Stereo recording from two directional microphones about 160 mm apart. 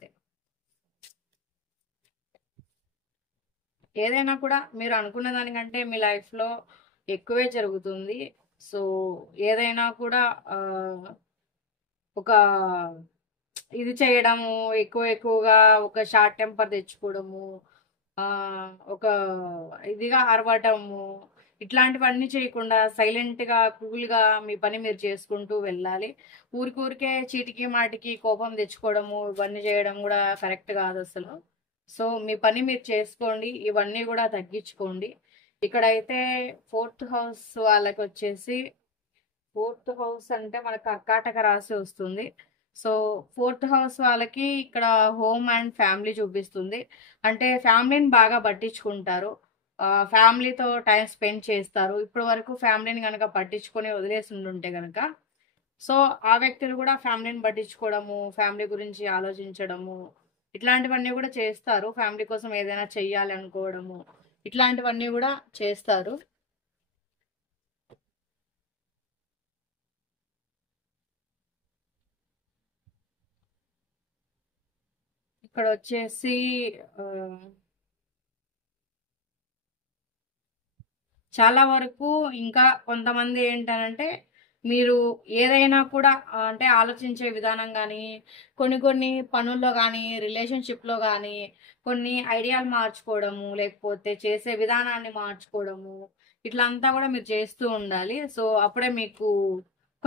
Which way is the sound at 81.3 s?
45° left (ahead or behind).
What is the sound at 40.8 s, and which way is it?
Speech, 55° left (ahead or behind).